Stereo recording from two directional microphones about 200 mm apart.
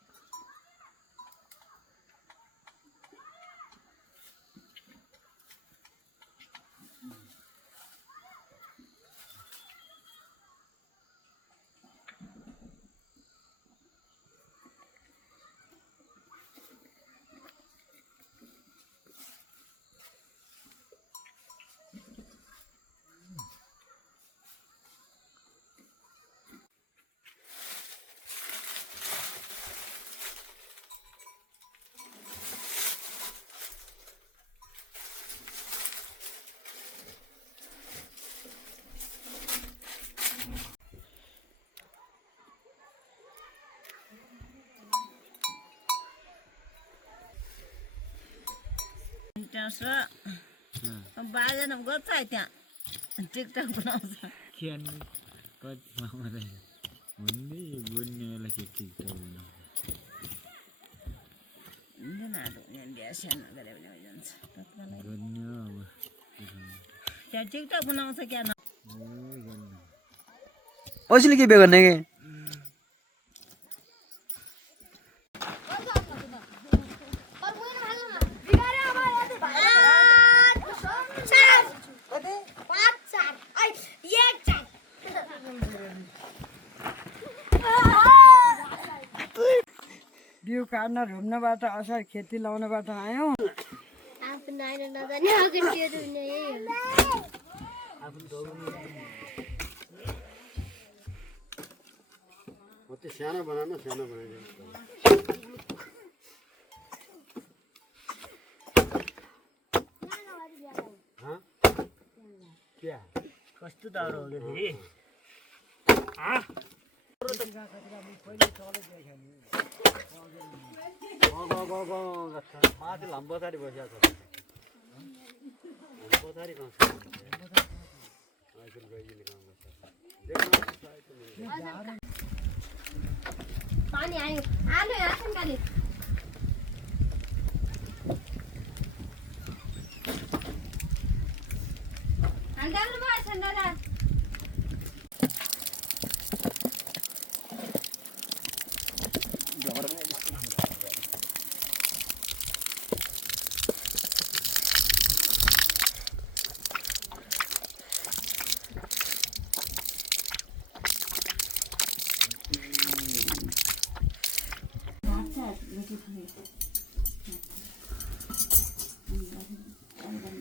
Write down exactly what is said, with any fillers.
बाजारमा गर्छ त्यहाँ टिकटक बनाउँछ खेल्नु कति मलाई हुँदै बोल्ने बेला के टिकटक बनाउँछ बिहा सानो गरे भने जान्छ गर्नु अब त्यहाँ टिकटक बनाउँछ क्या न कसैले के बिहा गर्ने के बिउ काट्न घुम्नबाट असर खेती लाउनबाट आयौँ सानो बनाउन सानो बनाइदिनु कस्तो टाढो हो कि माथि लम्बोतारी बसिरहेको छ लम्बोतारी कहाँ छ आइफल गइले काम गर्छ पानी आयो आलु आछन् काली हाल्दालु भयो छन्दाला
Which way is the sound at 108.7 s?
5° left (ahead or behind).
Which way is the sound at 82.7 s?
55° left (ahead or behind).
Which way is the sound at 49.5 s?
75° left (ahead or behind).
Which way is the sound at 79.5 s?
65° left (ahead or behind).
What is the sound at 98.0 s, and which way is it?
Speech, 5° left (ahead or behind).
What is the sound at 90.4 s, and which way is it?
Speech, 5° left (ahead or behind).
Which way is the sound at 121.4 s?
5° left (ahead or behind).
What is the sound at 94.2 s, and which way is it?
A child's voice, 50° right (ahead or behind).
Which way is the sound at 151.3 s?
5° right (ahead or behind).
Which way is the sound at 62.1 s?
65° left (ahead or behind).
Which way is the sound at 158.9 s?
Centre (ahead or behind).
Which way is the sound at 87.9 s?
25° right (ahead or behind).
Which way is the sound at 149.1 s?
20° right (ahead or behind).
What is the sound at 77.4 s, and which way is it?
Children playing, 20° right (ahead or behind).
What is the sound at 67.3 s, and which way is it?
Speech, 75° left (ahead or behind).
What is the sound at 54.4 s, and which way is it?
Speech, centre (ahead or behind).